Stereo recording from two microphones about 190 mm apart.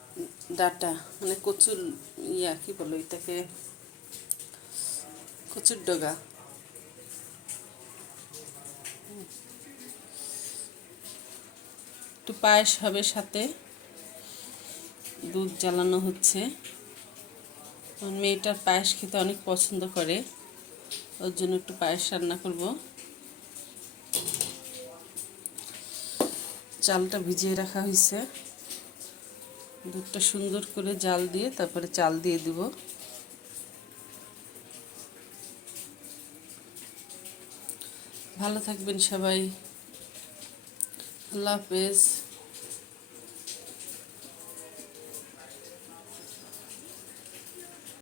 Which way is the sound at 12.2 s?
25° left (ahead or behind).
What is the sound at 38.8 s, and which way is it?
A woman's voice, 30° left (ahead or behind).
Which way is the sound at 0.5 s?
25° left (ahead or behind).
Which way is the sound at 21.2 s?
25° left (ahead or behind).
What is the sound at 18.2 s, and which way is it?
Speech, 30° left (ahead or behind).